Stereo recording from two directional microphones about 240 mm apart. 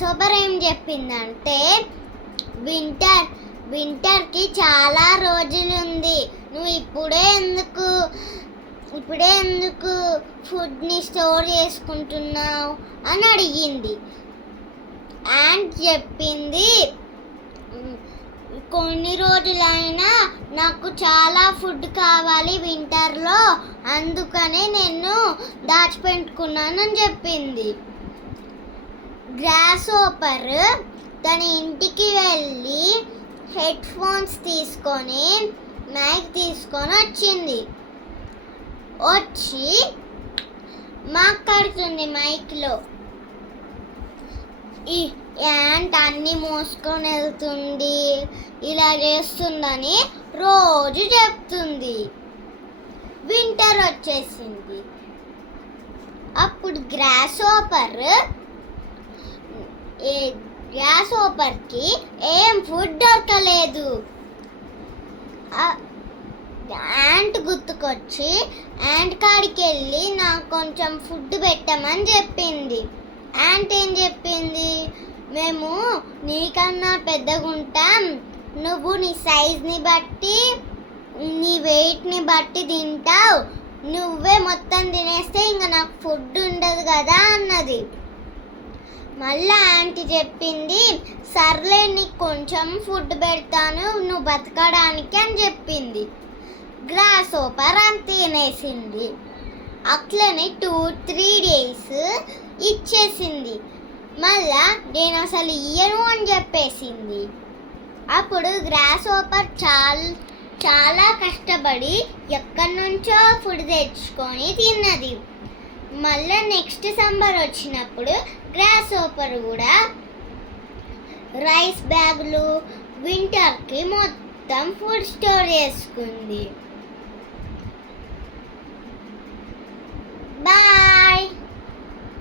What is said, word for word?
October ఏం చెప్పిందంటే winter వింటర్కి చాలా రోజులు ఉంది, నువ్వు ఇప్పుడే ఎందుకు ఇప్పుడే ఎందుకు ఫుడ్ని స్టోర్ చేసుకుంటున్నావు అని అడిగింది. యాంట్ చెప్పింది కొన్ని రోజులైనా నాకు చాలా ఫుడ్ కావాలి వింటర్లో, అందుకనే నేను దాచిపెట్టుకున్నానని చెప్పింది. గ్రాస్ హోపర్ తన ఇంటికి వెళ్ళి హెడ్ ఫోన్స్ తీసుకొని మైక్ తీసుకొని వచ్చింది. వచ్చి మాట్లాడుతుంది మైక్లో. ఈ యాంట్ అన్నీ మోసుకొని వెళ్తుంది, ఇలా చేస్తుందని రోజు చెప్తుంది. వింటర్ వచ్చేసింది. అప్పుడు గ్రాస్ హోపర్ ఏ గ్రాస్ హోపర్కి ఏం ఫుడ్ దొరకలేదు. యాంట్ గుర్తుకొచ్చి యాంట్ కాడికి వెళ్ళి నాకు కొంచెం ఫుడ్ పెట్టమని చెప్పింది. యాంట్ ఏం చెప్పింది, మేము నీకన్నా పెద్దగా ఉంటాం, నువ్వు నీ సైజ్ని బట్టి నీ వెయిట్ని బట్టి తింటావు, నువ్వే మొత్తం తినేస్తే ఇంకా నాకు ఫుడ్ ఉండదు కదా అన్నది. మళ్ళీ యాంటీ చెప్పింది, సర్లే నీకు కొంచెం ఫుడ్ పెడతాను నువ్వు బతకడానికి అని చెప్పింది. గ్రాస్ హోపర్ అంత తినేసింది. అట్లనే టూ త్రీ డేస్ ఇచ్చేసింది. మళ్ళా నేను అసలు ఇయ్యను అని చెప్పేసింది. అప్పుడు గ్రాస్ హోపర్ చాలా చాలా కష్టపడి ఎక్కడి నుంచో ఫుడ్ తెచ్చుకొని తిన్నది. మళ్ళీ నెక్స్ట్ సమ్మర్ వచ్చినప్పుడు గ్రాస్ హోపర్ కూడా రైస్ బ్యాగులు వింటర్కి మొత్తం ఫుడ్ స్టోర్ చేసుకుంది. బాయ్.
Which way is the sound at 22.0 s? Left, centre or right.
Centre.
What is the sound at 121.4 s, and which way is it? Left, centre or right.
A child's voice, left.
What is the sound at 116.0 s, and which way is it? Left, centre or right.
A child's voice, left.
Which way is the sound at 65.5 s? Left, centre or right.
Centre.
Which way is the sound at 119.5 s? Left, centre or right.
Left.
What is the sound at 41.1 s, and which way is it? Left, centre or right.
Child singing, centre.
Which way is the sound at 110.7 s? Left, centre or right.
Left.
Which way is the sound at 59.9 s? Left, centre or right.
Centre.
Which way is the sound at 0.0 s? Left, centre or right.
Centre.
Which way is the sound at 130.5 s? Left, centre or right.
Left.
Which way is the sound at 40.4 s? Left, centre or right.
Centre.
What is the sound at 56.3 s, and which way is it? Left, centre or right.
Child singing, centre.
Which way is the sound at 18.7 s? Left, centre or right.
Left.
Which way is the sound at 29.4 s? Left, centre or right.
Centre.